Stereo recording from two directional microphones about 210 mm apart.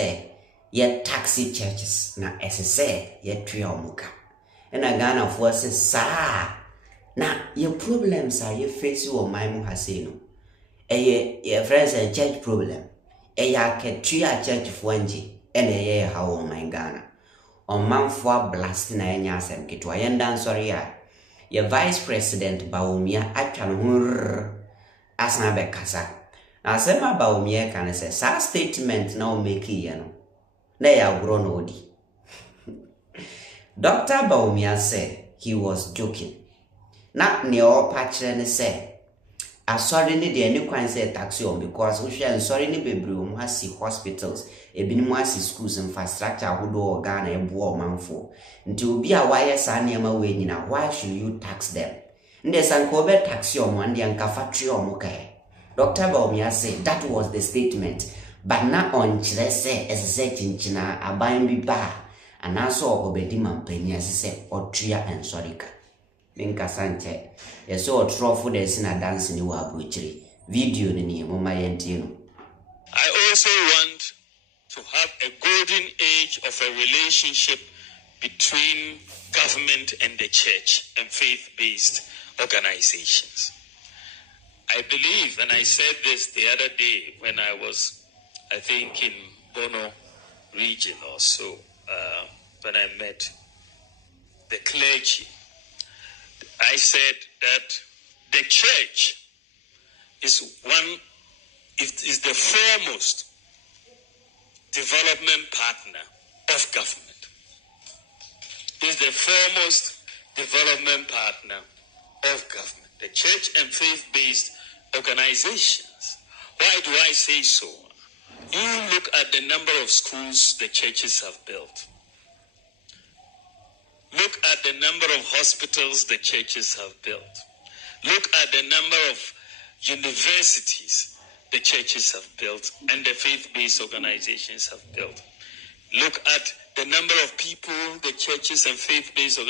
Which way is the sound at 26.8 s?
5° right (ahead or behind).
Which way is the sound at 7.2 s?
5° right (ahead or behind).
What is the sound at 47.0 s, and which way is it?
Speech, 5° right (ahead or behind).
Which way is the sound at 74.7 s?
30° left (ahead or behind).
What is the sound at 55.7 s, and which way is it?
Speech, 5° right (ahead or behind).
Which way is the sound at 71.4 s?
Centre (ahead or behind).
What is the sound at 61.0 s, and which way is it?
Speech, 5° right (ahead or behind).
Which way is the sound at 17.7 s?
5° right (ahead or behind).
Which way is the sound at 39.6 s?
Centre (ahead or behind).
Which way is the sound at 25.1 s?
Centre (ahead or behind).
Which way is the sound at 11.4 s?
5° right (ahead or behind).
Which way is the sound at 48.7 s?
5° right (ahead or behind).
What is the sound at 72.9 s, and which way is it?
Speech, 40° left (ahead or behind).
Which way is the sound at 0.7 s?
5° right (ahead or behind).